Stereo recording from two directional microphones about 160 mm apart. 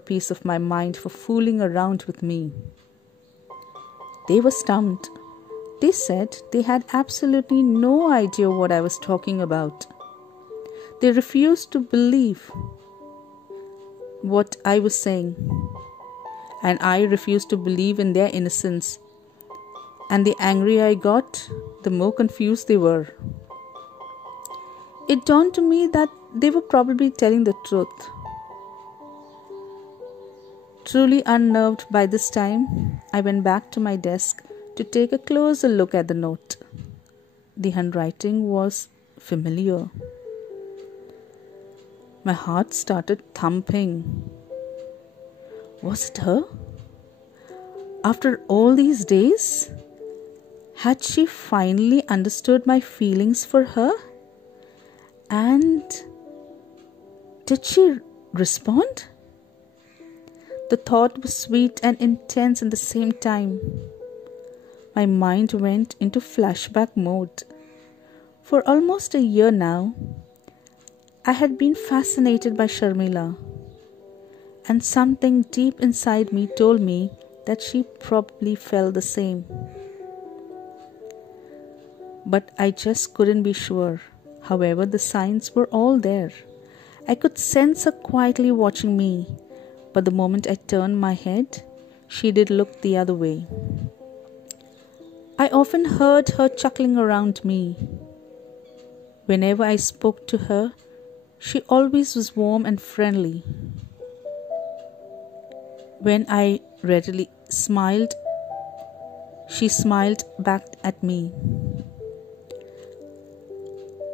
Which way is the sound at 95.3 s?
30° left (ahead or behind).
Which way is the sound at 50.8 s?
25° left (ahead or behind).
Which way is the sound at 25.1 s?
25° left (ahead or behind).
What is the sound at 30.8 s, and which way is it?
A woman's voice, 25° left (ahead or behind).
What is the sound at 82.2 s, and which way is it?
A woman's voice, 30° left (ahead or behind).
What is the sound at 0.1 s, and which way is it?
A woman's voice, 25° left (ahead or behind).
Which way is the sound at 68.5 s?
25° left (ahead or behind).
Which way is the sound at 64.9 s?
30° left (ahead or behind).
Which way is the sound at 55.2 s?
20° left (ahead or behind).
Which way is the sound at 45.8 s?
25° left (ahead or behind).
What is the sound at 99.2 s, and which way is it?
A woman's voice, 30° left (ahead or behind).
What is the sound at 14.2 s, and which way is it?
A woman's voice, 20° left (ahead or behind).